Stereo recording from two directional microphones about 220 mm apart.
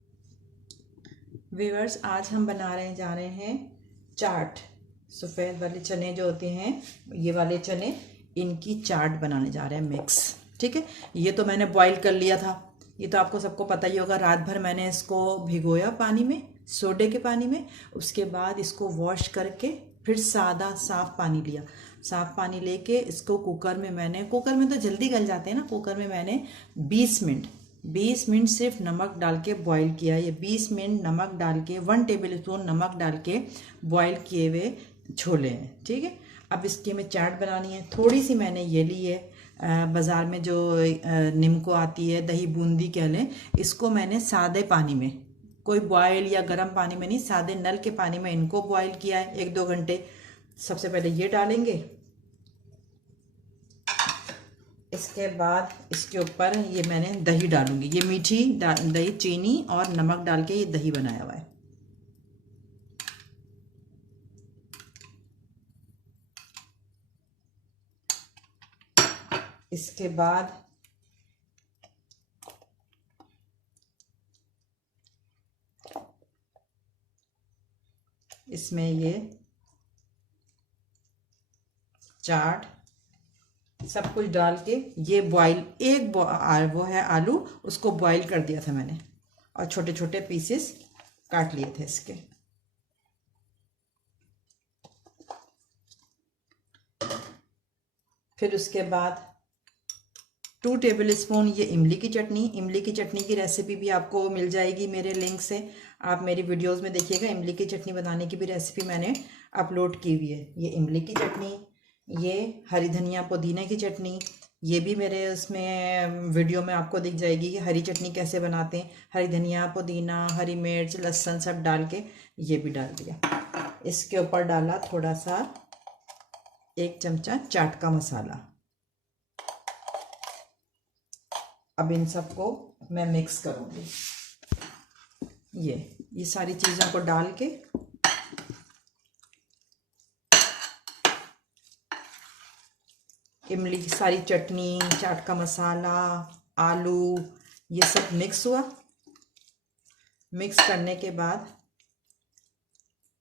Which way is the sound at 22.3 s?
30° right (ahead or behind).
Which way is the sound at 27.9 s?
30° right (ahead or behind).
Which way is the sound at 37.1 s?
30° right (ahead or behind).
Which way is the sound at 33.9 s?
30° right (ahead or behind).